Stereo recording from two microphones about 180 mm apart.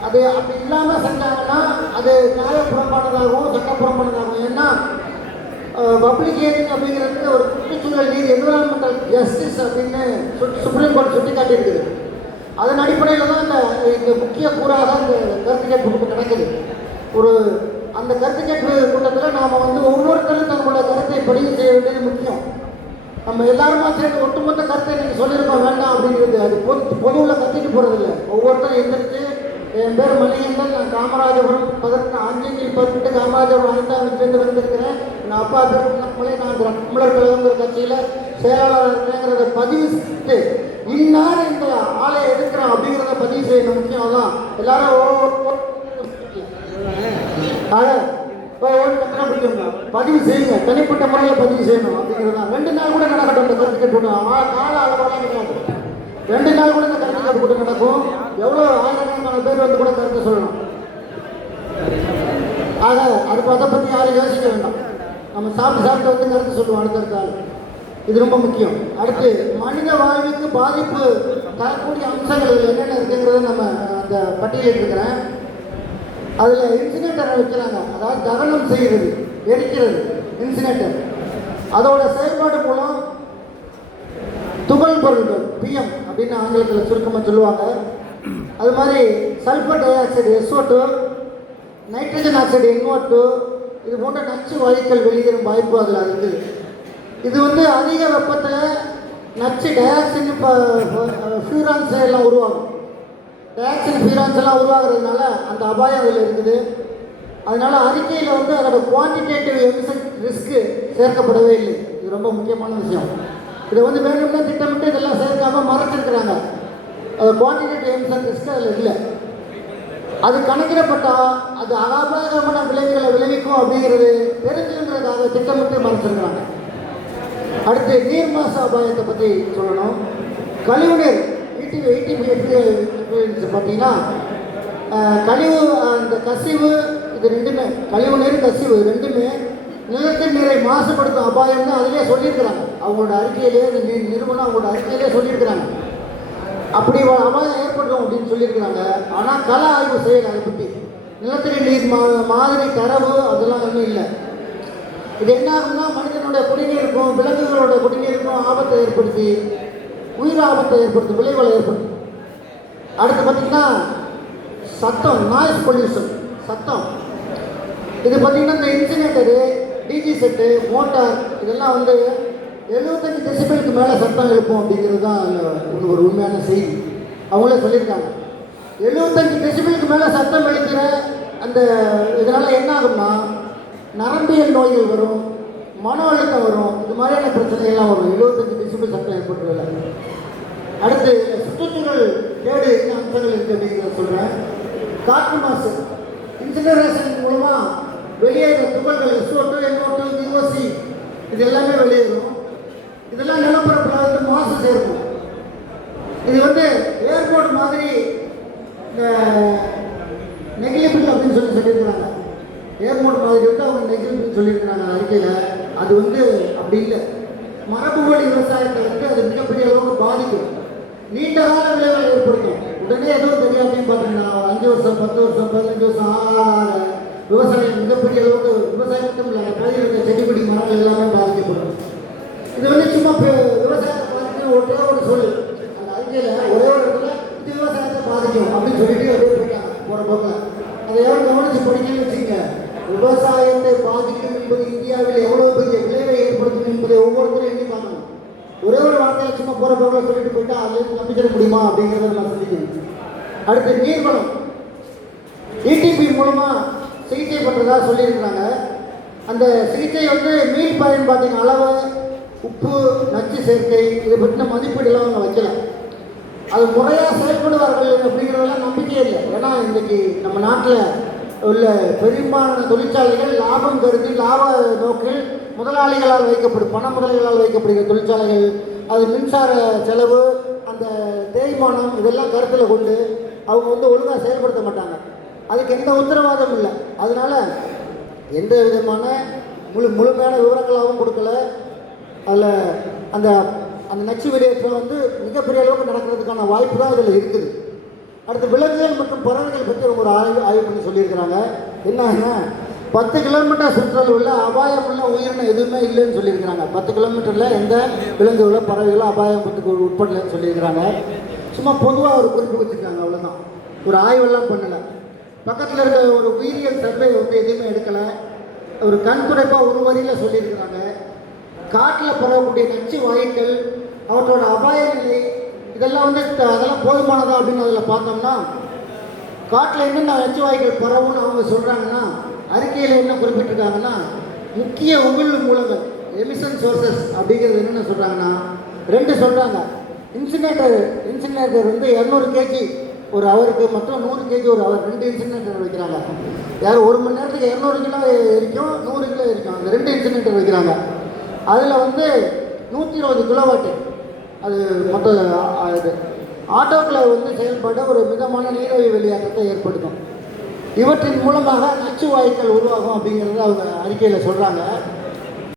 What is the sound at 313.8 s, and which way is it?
A man's voice, 65° right (ahead or behind).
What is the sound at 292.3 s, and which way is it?
Speech, 40° left (ahead or behind).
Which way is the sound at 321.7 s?
55° right (ahead or behind).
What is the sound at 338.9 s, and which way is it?
A woman's voice, 35° right (ahead or behind).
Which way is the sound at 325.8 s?
50° right (ahead or behind).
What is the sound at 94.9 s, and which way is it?
A man's voice, 25° right (ahead or behind).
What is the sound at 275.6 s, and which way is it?
A man's voice, centre (ahead or behind).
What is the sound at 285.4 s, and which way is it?
A man's voice, 45° left (ahead or behind).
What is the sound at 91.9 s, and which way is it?
A man's voice, 30° right (ahead or behind).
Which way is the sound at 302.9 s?
25° left (ahead or behind).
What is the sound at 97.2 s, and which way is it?
A man's voice, 30° right (ahead or behind).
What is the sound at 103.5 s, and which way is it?
A man's voice, 30° right (ahead or behind).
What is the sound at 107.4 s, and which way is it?
A woman's voice, 30° right (ahead or behind).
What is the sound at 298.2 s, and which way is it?
A man's voice, 40° left (ahead or behind).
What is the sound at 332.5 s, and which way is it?
Speech, 70° right (ahead or behind).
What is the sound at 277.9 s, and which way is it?
Speech, 30° left (ahead or behind).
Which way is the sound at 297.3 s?
40° left (ahead or behind).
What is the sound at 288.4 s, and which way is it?
A man's voice, 40° left (ahead or behind).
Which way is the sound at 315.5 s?
75° right (ahead or behind).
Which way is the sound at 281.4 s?
45° left (ahead or behind).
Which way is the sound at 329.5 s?
40° right (ahead or behind).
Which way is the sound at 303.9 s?
30° right (ahead or behind).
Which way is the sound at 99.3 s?
30° right (ahead or behind).